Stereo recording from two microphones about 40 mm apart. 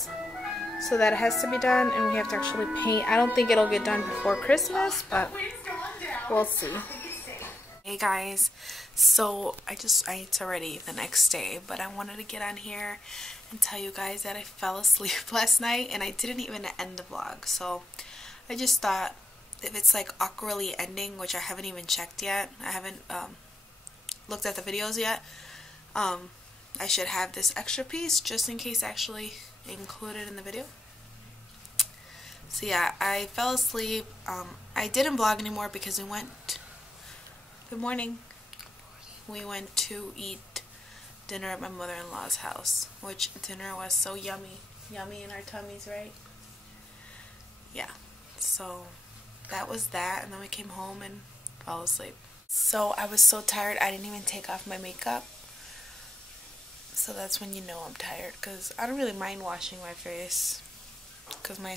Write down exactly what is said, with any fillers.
So that has to be done, and we have to actually paint. I don't think it'll get done before Christmas, but we'll see. Hey guys, so I just I it's already the next day, but I wanted to get on here and tell you guys that I fell asleep last night and I didn't even end the vlog. So I just thought if it's like awkwardly ending, which I haven't even checked yet, I haven't um, looked at the videos yet, um, I should have this extra piece just in case I actually include it in the video. So yeah, I fell asleep. um, I didn't vlog anymore because we went good morning we went to eat dinner at my mother-in-law's house, which dinner was so yummy yummy in our tummies, right? Yeah, so that was that, and then we came home and fell asleep. So I was so tired I didn't even take off my makeup. So that's when you know I'm tired, because I don't really mind washing my face because my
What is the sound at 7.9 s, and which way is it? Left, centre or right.
Speech, centre.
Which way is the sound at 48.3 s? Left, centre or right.
Centre.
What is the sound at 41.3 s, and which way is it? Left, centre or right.
A woman's voice, centre.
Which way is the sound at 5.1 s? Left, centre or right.
Left.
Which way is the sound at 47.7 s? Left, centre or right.
Centre.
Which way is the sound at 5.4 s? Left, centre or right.
Left.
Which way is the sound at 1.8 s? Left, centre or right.
Left.